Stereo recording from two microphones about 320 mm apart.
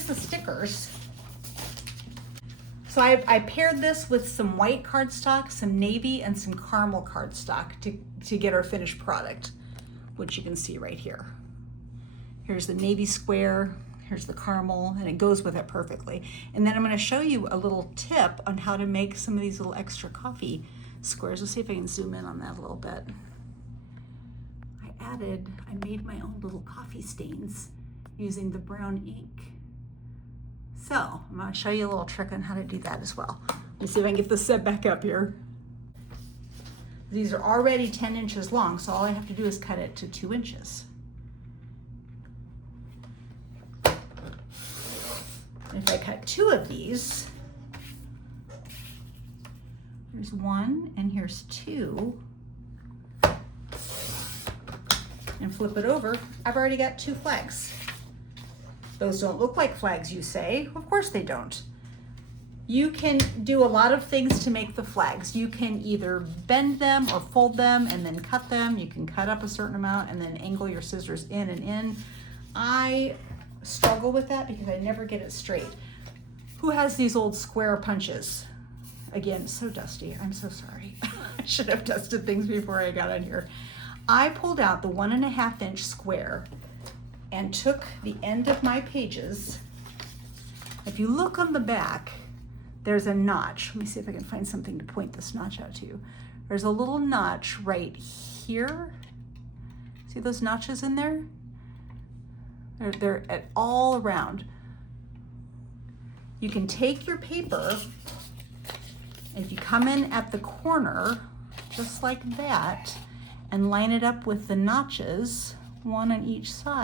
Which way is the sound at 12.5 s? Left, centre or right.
Right.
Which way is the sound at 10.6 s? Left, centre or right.
Centre.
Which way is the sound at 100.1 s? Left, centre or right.
Centre.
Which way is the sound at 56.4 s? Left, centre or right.
Centre.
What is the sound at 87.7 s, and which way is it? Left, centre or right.
Speech, centre.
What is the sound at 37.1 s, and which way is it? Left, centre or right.
A woman's voice, centre.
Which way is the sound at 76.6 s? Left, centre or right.
Centre.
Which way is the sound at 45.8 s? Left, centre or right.
Centre.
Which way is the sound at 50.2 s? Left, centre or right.
Right.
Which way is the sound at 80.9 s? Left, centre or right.
Centre.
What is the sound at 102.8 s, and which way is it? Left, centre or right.
Speech, centre.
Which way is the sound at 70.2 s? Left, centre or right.
Centre.